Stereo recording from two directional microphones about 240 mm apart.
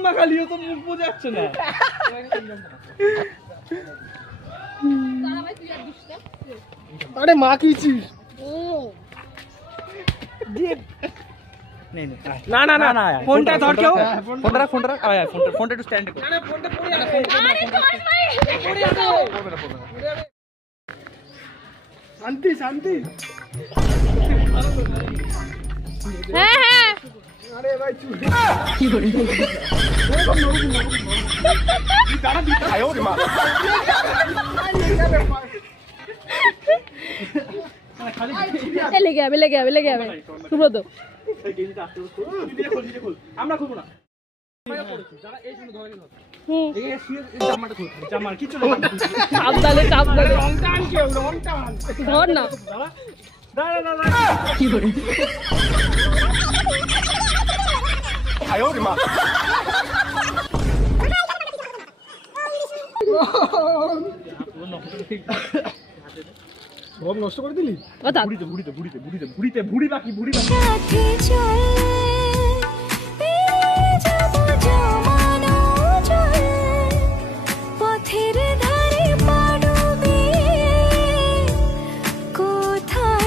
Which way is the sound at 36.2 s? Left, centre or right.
Centre.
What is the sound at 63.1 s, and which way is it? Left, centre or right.
Speech, left.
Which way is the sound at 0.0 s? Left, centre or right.
Left.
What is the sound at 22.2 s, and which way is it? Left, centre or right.
A woman's voice, centre.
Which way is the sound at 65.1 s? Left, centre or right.
Centre.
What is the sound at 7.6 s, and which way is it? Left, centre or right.
Speech, centre.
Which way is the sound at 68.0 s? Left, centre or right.
Centre.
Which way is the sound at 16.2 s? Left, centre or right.
Left.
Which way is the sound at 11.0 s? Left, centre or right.
Right.